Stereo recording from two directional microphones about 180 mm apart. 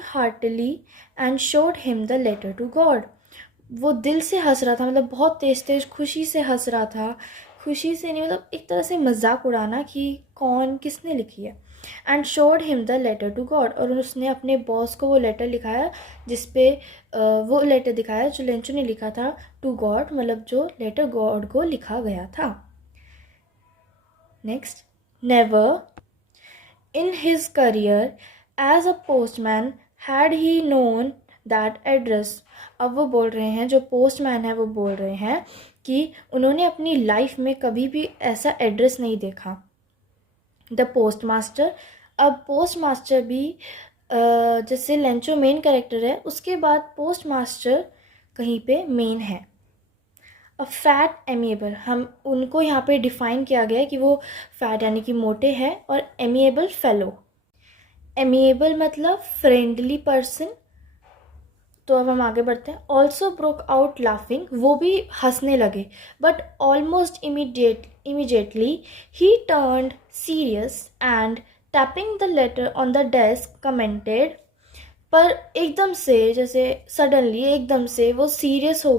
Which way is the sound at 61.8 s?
40° right (ahead or behind).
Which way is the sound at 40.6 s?
45° right (ahead or behind).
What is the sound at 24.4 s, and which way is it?
A woman's voice, 45° right (ahead or behind).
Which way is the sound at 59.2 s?
45° right (ahead or behind).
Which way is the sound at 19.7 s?
45° right (ahead or behind).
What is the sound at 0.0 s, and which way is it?
A woman's voice, 45° right (ahead or behind).